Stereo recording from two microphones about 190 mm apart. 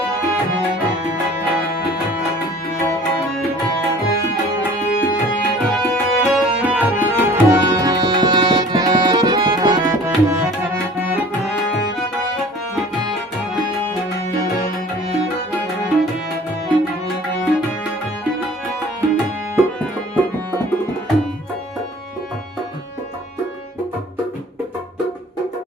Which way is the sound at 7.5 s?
15° right (ahead or behind).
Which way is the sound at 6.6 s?
10° right (ahead or behind).